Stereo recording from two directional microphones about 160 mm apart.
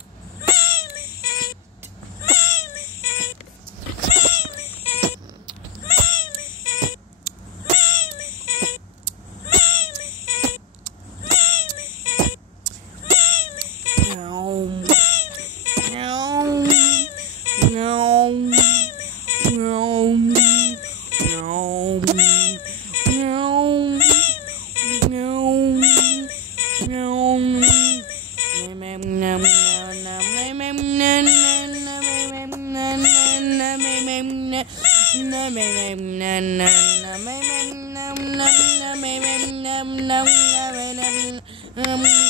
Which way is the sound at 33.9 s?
50° right (ahead or behind).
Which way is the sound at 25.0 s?
40° right (ahead or behind).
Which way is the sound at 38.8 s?
35° right (ahead or behind).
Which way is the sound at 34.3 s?
35° right (ahead or behind).